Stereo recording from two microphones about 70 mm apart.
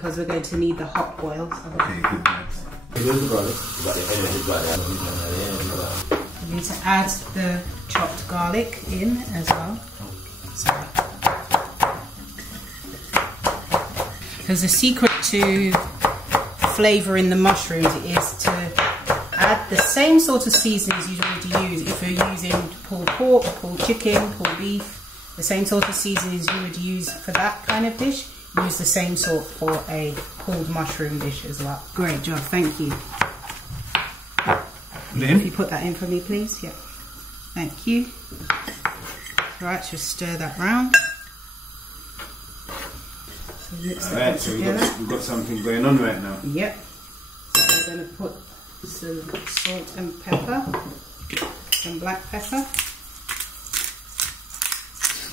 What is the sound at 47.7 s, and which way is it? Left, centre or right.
Clink, centre.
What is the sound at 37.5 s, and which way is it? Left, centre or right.
Speech, centre.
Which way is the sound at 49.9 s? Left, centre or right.
Centre.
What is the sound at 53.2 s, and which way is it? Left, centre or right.
Crushing, centre.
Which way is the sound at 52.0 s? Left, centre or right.
Centre.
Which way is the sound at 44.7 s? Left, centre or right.
Centre.